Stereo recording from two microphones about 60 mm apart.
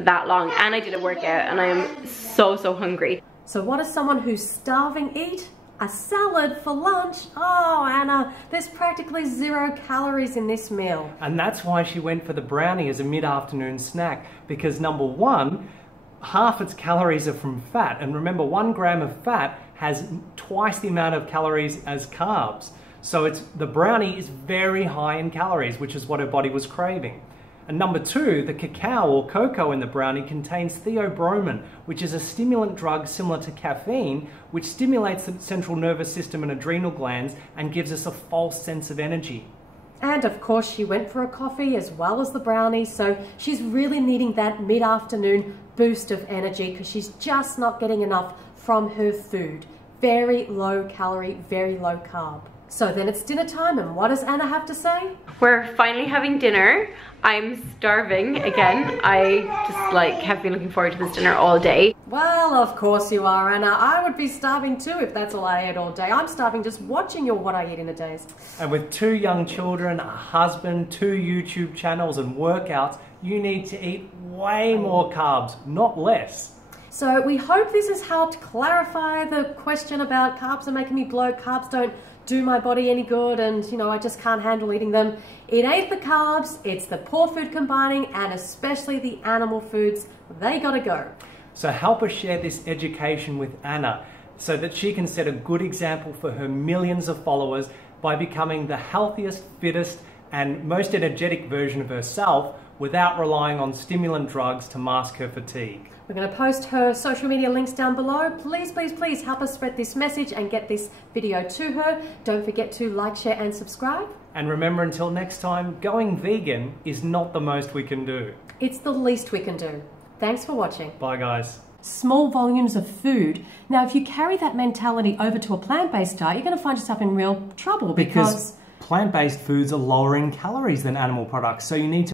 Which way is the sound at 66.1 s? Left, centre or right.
Left.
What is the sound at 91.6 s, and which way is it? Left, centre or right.
Speech, right.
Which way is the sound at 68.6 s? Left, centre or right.
Right.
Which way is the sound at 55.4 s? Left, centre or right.
Centre.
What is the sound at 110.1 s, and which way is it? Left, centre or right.
A woman's voice, left.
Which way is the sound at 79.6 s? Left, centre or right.
Left.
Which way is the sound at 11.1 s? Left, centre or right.
Right.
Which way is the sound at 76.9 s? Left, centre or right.
Left.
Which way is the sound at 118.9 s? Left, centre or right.
Left.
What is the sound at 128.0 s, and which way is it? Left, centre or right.
Speech, left.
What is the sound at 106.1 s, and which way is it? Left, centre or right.
A woman's voice, left.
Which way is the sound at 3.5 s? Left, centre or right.
Left.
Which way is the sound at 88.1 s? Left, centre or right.
Left.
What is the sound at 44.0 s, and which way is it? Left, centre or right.
A woman's voice, left.